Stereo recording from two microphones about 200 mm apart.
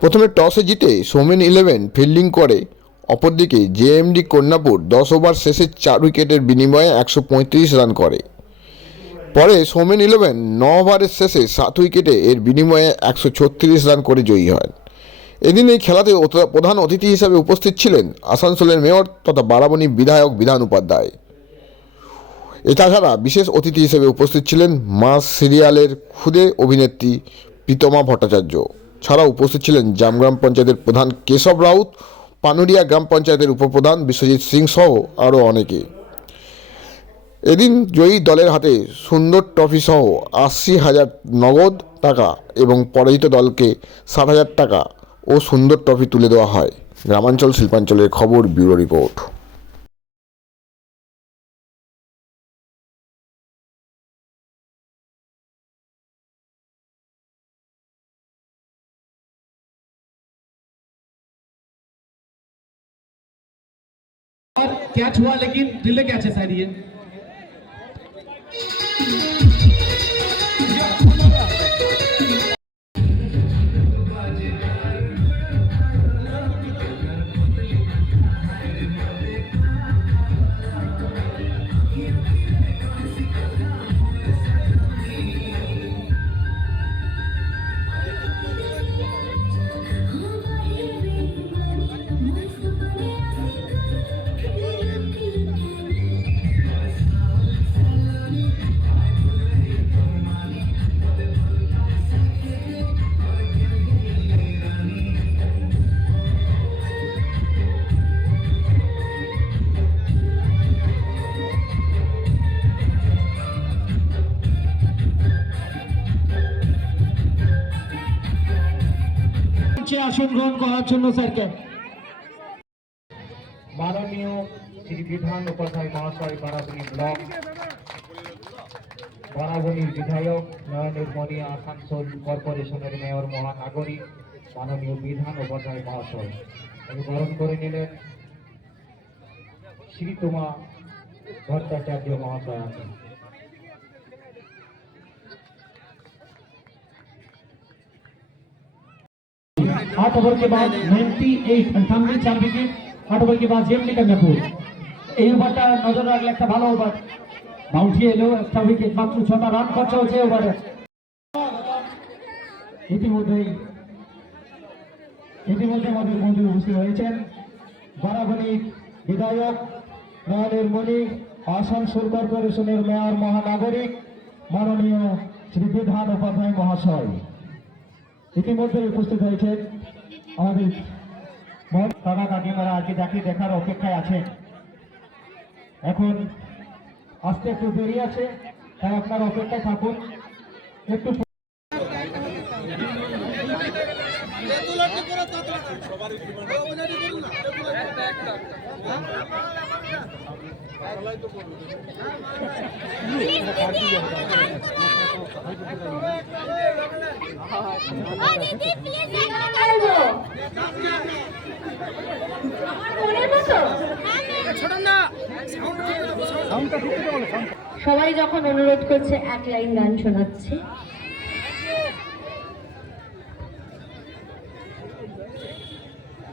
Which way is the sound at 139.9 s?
45° left (ahead or behind).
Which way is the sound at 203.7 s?
30° left (ahead or behind).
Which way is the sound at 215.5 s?
65° right (ahead or behind).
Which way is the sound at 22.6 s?
35° left (ahead or behind).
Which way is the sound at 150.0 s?
35° left (ahead or behind).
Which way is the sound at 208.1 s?
25° left (ahead or behind).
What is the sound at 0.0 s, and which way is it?
A man's voice, 35° left (ahead or behind).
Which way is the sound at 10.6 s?
35° left (ahead or behind).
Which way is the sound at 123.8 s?
50° left (ahead or behind).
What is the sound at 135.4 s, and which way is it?
A man's voice, 50° left (ahead or behind).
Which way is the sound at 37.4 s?
35° left (ahead or behind).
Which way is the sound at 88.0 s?
50° right (ahead or behind).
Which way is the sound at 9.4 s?
35° left (ahead or behind).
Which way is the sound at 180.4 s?
30° left (ahead or behind).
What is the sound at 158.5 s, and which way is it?
A man's voice, 35° left (ahead or behind).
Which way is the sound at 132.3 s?
45° left (ahead or behind).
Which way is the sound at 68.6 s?
50° right (ahead or behind).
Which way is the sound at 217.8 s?
70° left (ahead or behind).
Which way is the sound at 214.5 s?
65° right (ahead or behind).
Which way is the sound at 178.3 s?
35° left (ahead or behind).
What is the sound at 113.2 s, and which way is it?
Music, 50° right (ahead or behind).